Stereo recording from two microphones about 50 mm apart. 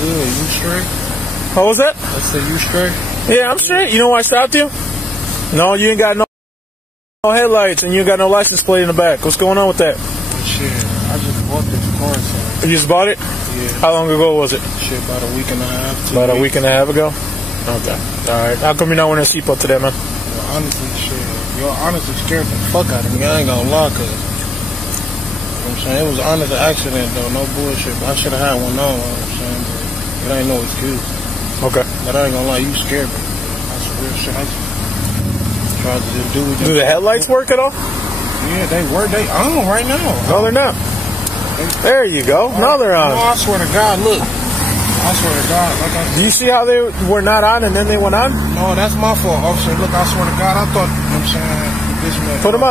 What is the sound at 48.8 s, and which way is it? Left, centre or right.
Speech, right.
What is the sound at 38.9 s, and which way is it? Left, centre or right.
Speech, centre.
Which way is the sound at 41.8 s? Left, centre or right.
Left.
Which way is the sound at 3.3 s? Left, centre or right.
Left.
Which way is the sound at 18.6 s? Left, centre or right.
Left.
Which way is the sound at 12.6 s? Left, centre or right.
Left.